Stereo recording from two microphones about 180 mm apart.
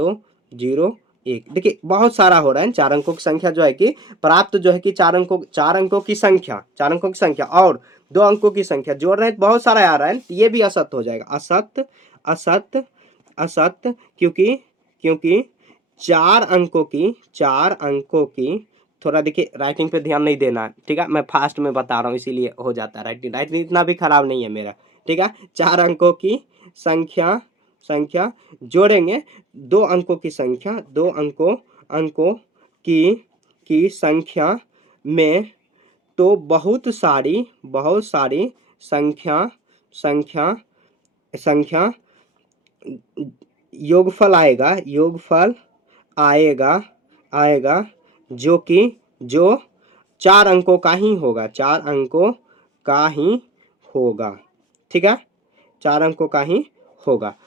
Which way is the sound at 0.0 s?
30° right (ahead or behind).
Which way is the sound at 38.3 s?
35° right (ahead or behind).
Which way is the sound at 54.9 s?
30° right (ahead or behind).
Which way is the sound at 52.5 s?
30° right (ahead or behind).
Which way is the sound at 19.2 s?
35° right (ahead or behind).